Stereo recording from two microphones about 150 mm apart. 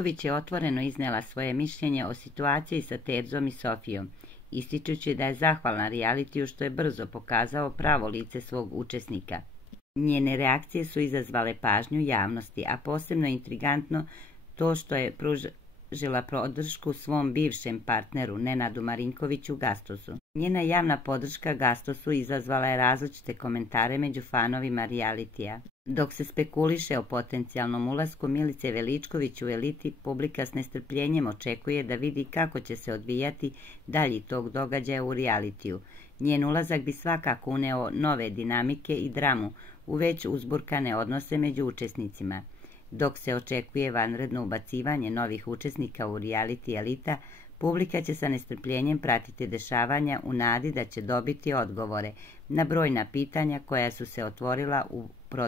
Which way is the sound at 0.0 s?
10° left (ahead or behind).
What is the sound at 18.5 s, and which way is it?
Speech, 15° left (ahead or behind).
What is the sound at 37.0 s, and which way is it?
Speech, 15° left (ahead or behind).